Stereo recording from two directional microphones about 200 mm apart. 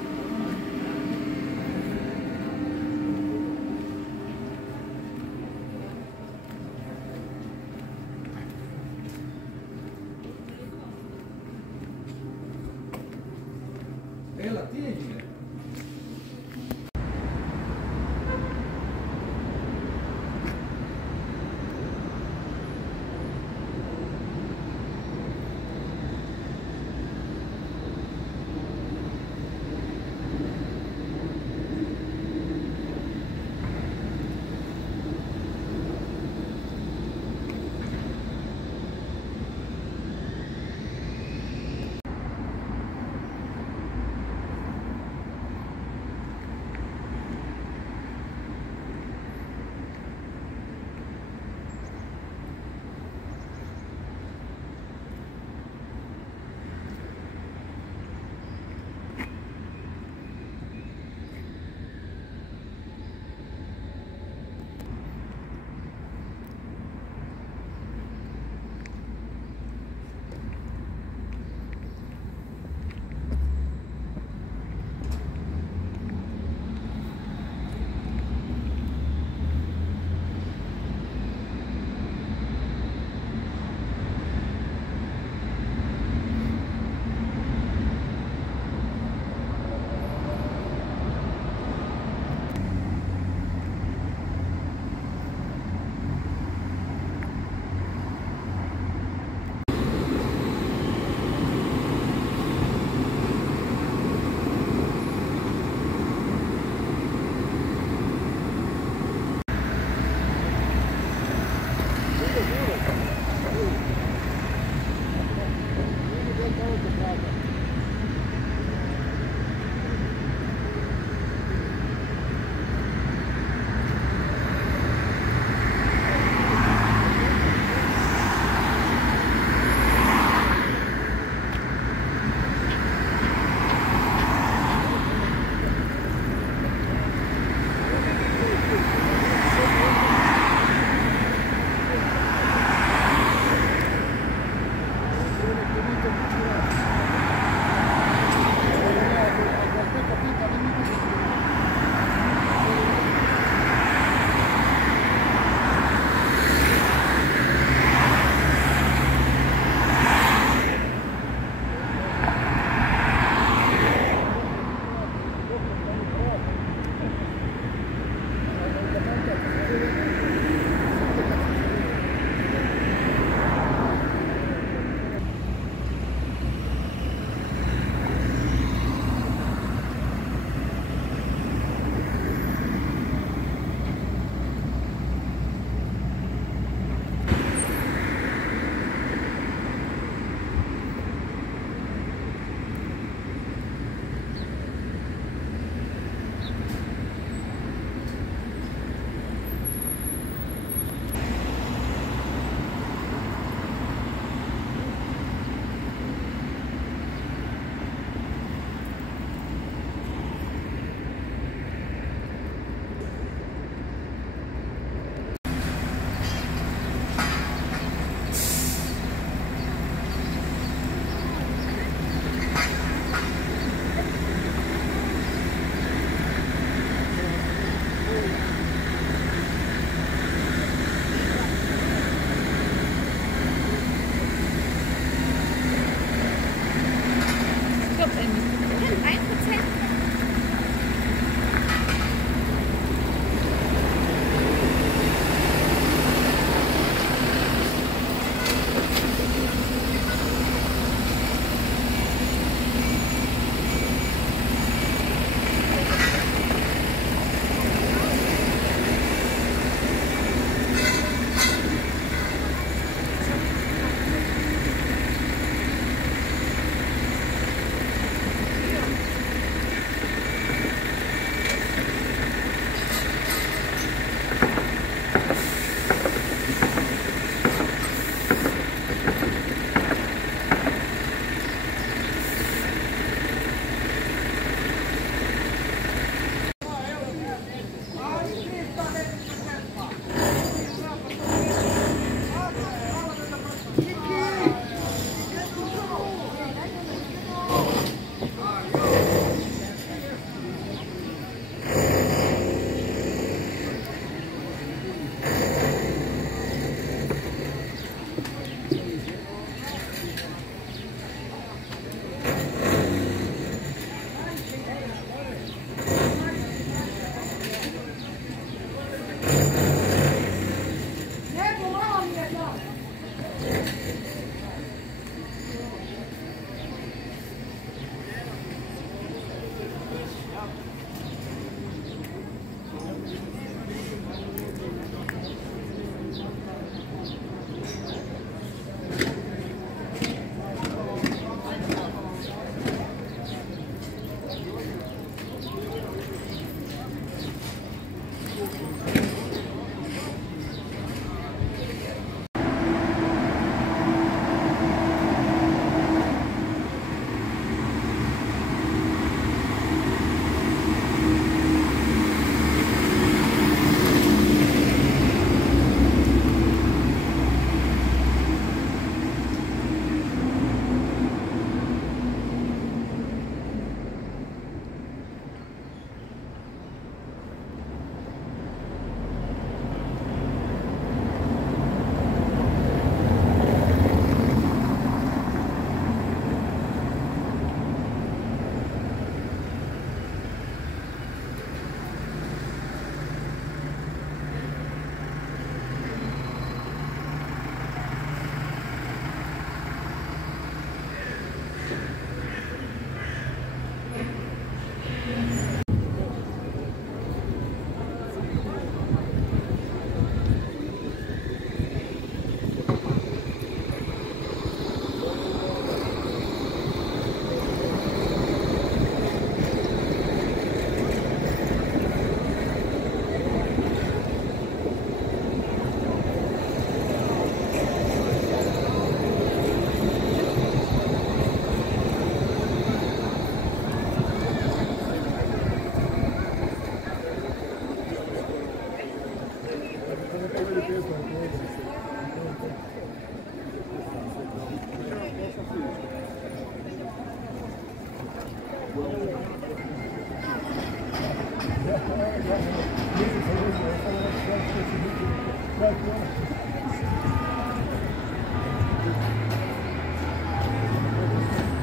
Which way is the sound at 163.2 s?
20° right (ahead or behind).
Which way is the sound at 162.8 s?
5° left (ahead or behind).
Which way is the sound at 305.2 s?
50° left (ahead or behind).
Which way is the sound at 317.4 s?
55° left (ahead or behind).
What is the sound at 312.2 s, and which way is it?
Vehicle, 55° left (ahead or behind).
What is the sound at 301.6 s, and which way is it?
Snoring, 45° left (ahead or behind).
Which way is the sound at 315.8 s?
55° left (ahead or behind).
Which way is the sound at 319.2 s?
55° left (ahead or behind).